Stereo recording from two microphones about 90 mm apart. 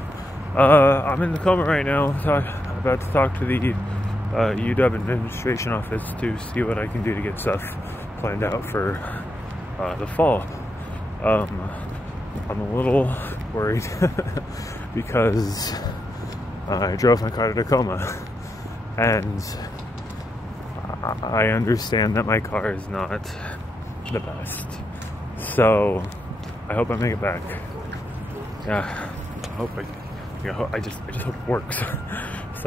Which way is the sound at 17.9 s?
30° left (ahead or behind).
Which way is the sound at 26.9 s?
35° left (ahead or behind).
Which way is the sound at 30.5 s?
5° left (ahead or behind).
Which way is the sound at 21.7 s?
50° left (ahead or behind).